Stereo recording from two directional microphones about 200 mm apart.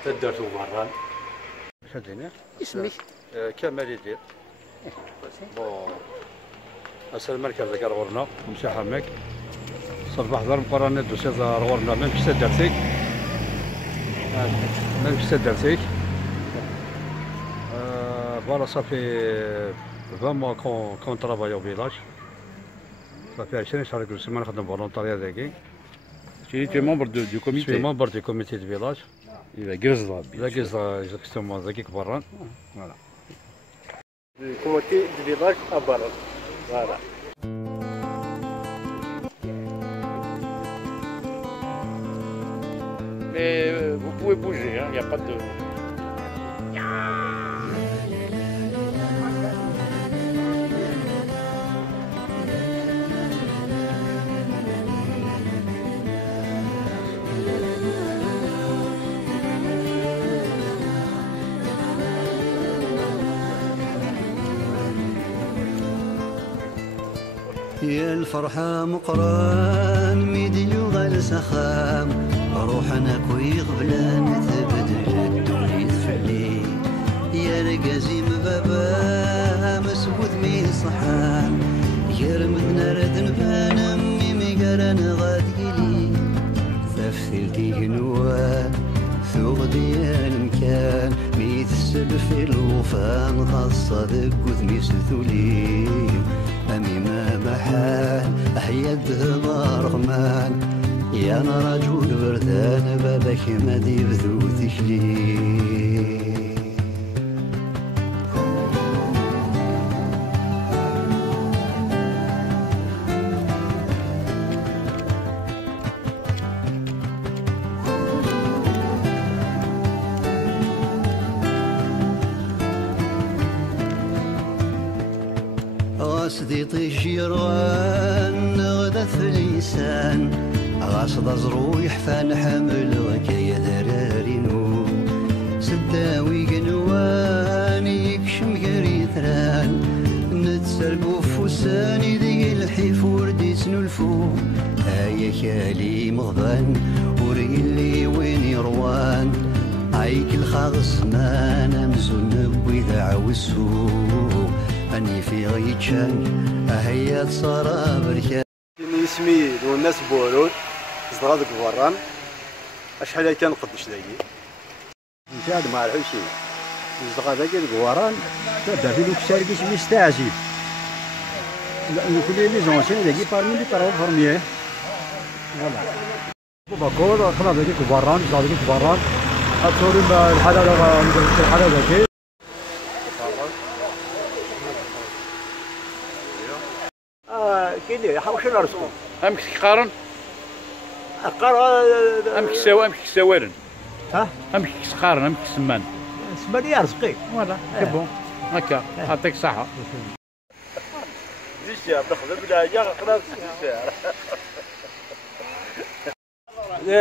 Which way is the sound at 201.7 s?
10° left (ahead or behind).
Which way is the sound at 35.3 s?
10° right (ahead or behind).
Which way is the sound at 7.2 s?
Centre (ahead or behind).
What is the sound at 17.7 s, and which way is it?
Speech, centre (ahead or behind).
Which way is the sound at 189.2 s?
5° right (ahead or behind).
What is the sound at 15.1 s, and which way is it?
Speech, centre (ahead or behind).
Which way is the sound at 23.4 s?
5° left (ahead or behind).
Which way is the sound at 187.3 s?
Centre (ahead or behind).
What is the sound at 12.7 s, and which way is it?
Vehicle, 40° right (ahead or behind).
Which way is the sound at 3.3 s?
Centre (ahead or behind).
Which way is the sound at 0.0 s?
5° right (ahead or behind).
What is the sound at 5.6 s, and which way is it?
Speech, 5° left (ahead or behind).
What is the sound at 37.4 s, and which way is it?
Music, centre (ahead or behind).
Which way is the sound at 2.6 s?
15° left (ahead or behind).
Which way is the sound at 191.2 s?
Centre (ahead or behind).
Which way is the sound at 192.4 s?
5° right (ahead or behind).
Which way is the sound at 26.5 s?
Centre (ahead or behind).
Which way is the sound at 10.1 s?
5° left (ahead or behind).